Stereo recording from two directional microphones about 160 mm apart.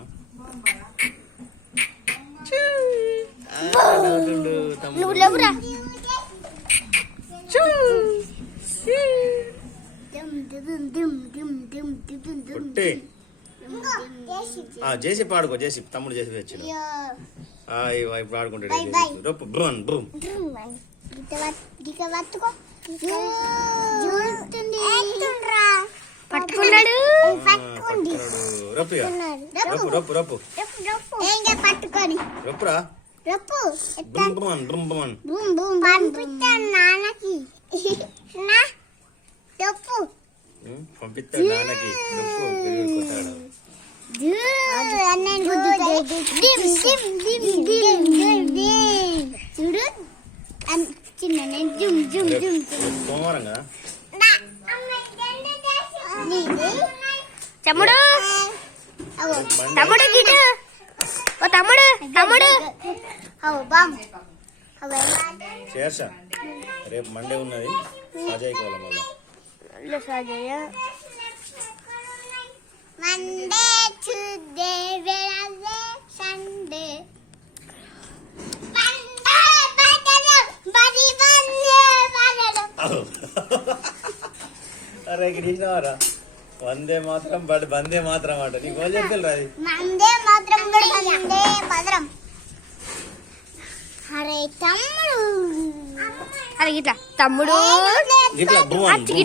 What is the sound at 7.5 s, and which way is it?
Music, 60° left (ahead or behind).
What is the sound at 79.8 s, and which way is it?
Child singing, 45° left (ahead or behind).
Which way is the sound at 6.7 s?
45° left (ahead or behind).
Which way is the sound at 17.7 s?
55° left (ahead or behind).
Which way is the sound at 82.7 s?
50° left (ahead or behind).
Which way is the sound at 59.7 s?
15° left (ahead or behind).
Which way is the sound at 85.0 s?
50° left (ahead or behind).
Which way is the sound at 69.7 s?
5° left (ahead or behind).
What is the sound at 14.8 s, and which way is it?
A man's voice, 65° left (ahead or behind).